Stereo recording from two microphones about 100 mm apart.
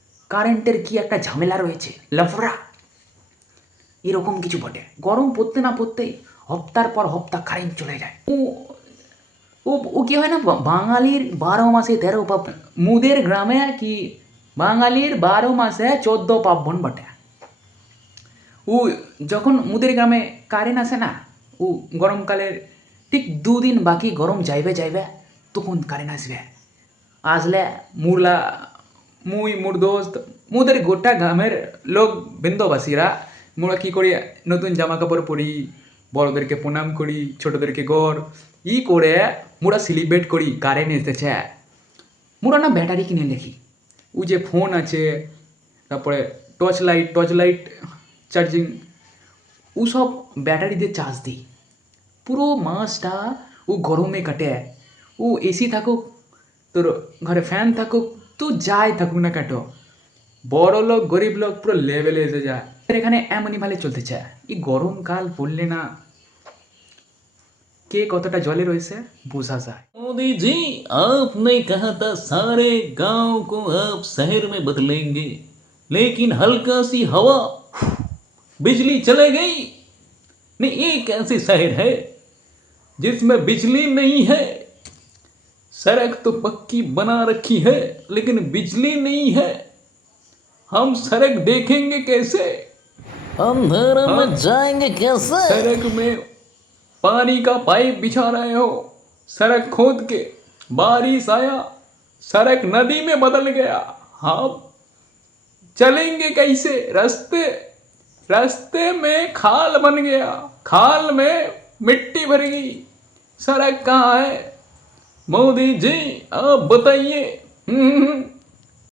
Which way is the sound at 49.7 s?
35° right (ahead or behind).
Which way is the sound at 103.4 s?
35° right (ahead or behind).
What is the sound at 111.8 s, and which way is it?
Speech, 45° right (ahead or behind).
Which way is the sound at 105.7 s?
20° right (ahead or behind).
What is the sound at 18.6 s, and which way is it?
Speech, 30° right (ahead or behind).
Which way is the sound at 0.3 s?
25° right (ahead or behind).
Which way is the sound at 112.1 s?
25° right (ahead or behind).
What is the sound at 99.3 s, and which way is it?
A man's voice, 20° right (ahead or behind).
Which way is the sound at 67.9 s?
30° right (ahead or behind).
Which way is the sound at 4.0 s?
30° right (ahead or behind).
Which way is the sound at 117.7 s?
40° right (ahead or behind).